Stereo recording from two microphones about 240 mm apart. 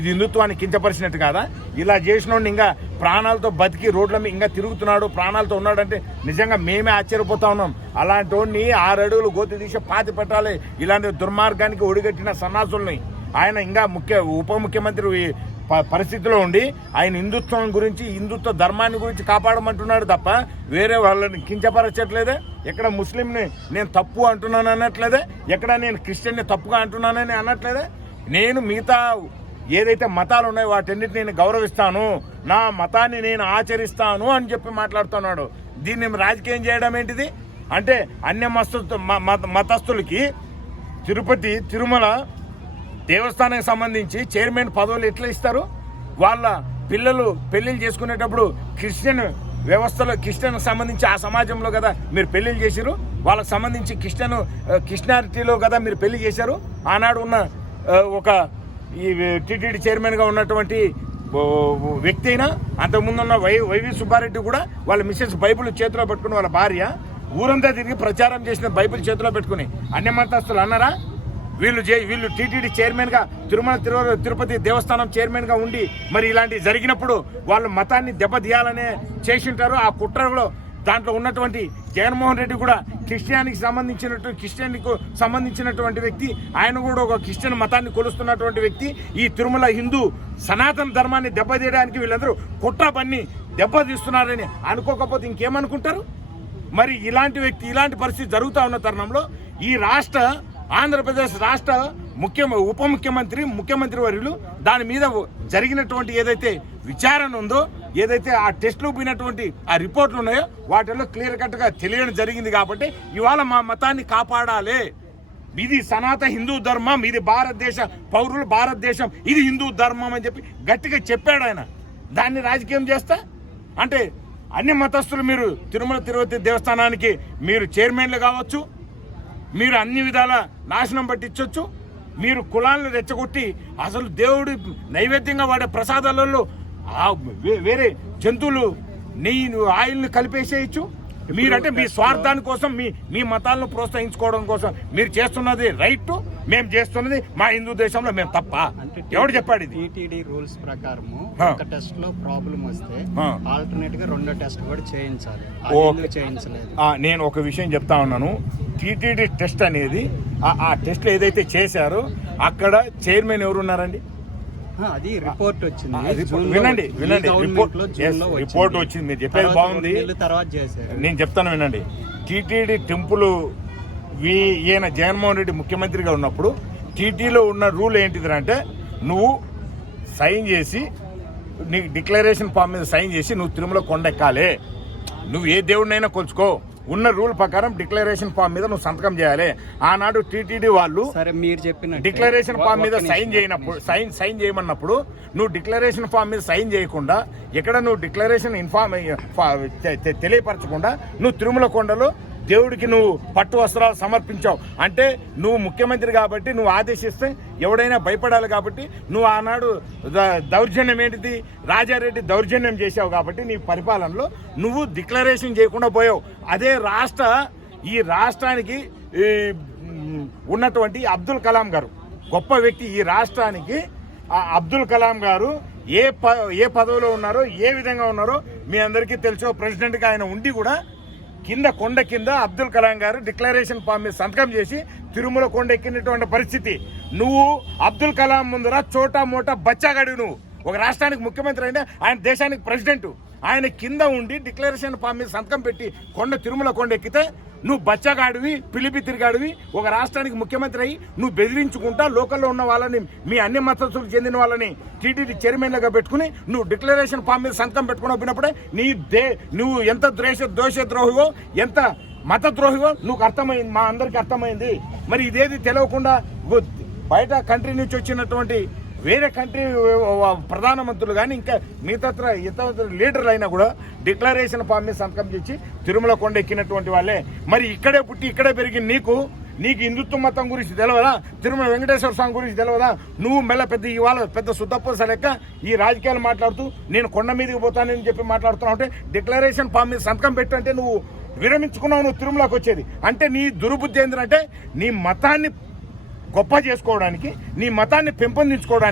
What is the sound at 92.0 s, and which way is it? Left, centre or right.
A man's voice, centre.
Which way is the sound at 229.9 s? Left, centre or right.
Centre.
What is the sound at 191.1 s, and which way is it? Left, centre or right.
Speech, right.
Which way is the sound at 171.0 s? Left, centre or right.
Centre.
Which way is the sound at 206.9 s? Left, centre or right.
Centre.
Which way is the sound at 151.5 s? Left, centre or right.
Right.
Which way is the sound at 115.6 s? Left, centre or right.
Centre.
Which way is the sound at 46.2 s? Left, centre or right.
Centre.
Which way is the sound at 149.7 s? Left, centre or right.
Right.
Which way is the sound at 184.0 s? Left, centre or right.
Centre.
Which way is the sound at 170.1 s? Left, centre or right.
Right.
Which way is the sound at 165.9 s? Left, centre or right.
Centre.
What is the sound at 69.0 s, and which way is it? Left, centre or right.
A man's voice, centre.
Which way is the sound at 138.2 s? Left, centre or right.
Centre.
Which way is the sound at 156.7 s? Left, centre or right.
Centre.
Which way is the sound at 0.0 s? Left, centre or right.
Centre.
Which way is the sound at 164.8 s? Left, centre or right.
Right.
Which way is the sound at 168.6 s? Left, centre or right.
Centre.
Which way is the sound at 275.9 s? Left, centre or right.
Centre.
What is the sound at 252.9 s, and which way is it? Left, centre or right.
A man's voice, centre.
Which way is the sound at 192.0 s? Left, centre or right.
Centre.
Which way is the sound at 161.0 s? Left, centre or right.
Centre.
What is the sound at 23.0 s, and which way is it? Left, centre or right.
Speech, centre.